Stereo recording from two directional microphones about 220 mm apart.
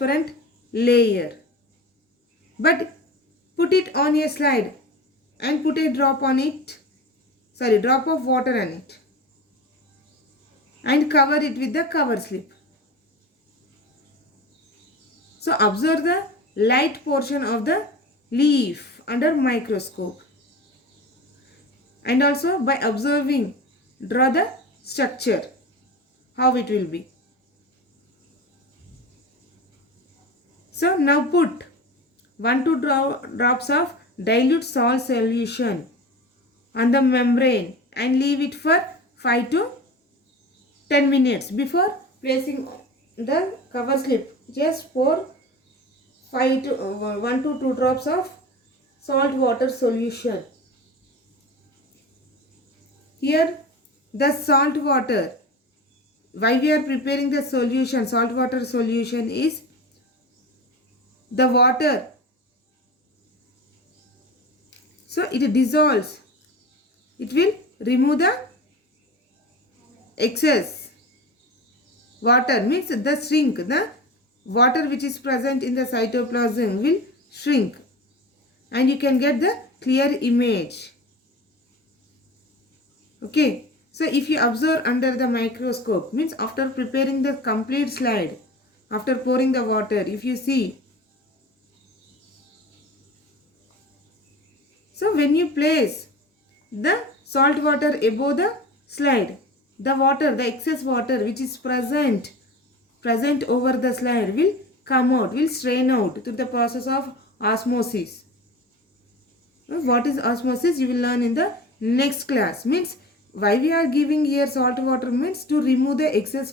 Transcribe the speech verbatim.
different layer. But put it on a slide and put a drop on it, sorry, drop of water on it, and cover it with the cover slip. So observe the light portion of the leaf under microscope, and also by observing draw the structure, how it will be. So now put one to two drops of dilute salt solution on the membrane and leave it for five to ten minutes. Before placing the cover slip, just pour five to uh, one to two drops of salt water solution. Here the salt water, why we are preparing the solution, salt water solution is the water, so it dissolves, it will remove the excess water, means the shrink, the water which is present in the cytoplasm will shrink, and you can get the clear image. Okay, so if you observe under the microscope, means after preparing the complete slide, after pouring the water, if you see, so when you place the salt water above the slide, the water, the excess water which is present, present over the slide will come out, will strain out through the process of osmosis. What is osmosis? You will learn in the next class. Means why we are giving here salt water, means to remove the excess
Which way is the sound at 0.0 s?
45° left (ahead or behind).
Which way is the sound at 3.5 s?
45° left (ahead or behind).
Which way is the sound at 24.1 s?
45° left (ahead or behind).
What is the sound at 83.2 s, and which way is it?
Speech, 50° left (ahead or behind).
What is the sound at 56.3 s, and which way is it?
A man's voice, 50° left (ahead or behind).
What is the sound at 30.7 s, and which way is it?
A woman's voice, 50° left (ahead or behind).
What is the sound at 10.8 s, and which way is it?
A woman's voice, 50° left (ahead or behind).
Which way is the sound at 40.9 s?
50° left (ahead or behind).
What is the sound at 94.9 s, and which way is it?
A woman's voice, 50° left (ahead or behind).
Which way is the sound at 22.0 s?
45° left (ahead or behind).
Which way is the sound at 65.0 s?
50° left (ahead or behind).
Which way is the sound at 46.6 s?
45° left (ahead or behind).